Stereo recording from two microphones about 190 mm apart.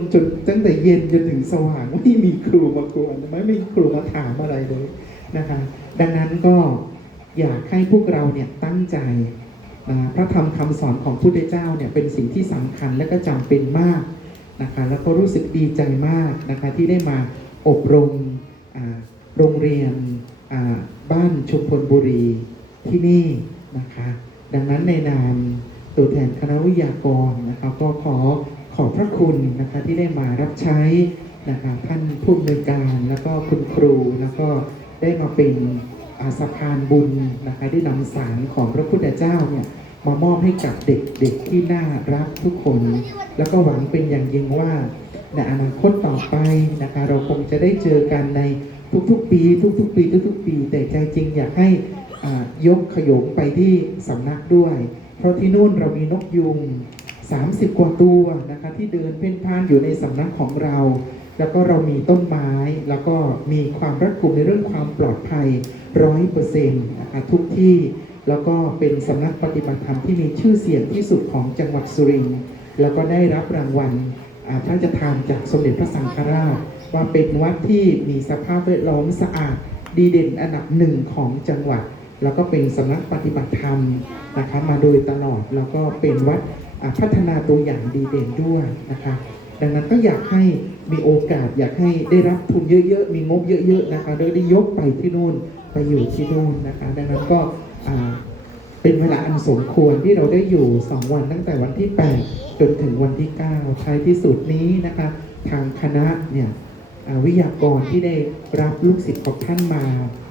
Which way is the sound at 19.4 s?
50° left (ahead or behind).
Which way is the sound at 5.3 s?
50° left (ahead or behind).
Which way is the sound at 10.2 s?
50° left (ahead or behind).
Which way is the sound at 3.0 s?
50° left (ahead or behind).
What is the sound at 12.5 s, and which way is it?
Speech, 50° left (ahead or behind).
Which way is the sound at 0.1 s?
50° left (ahead or behind).